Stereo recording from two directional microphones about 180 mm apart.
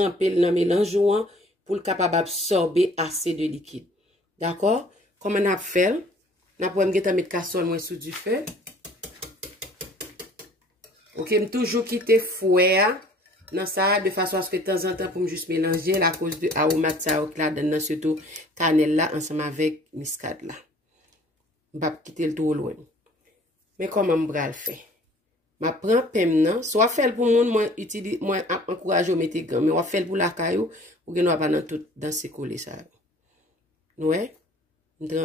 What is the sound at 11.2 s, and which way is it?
Speech, 60° right (ahead or behind).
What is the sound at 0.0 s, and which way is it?
Speech, 40° right (ahead or behind).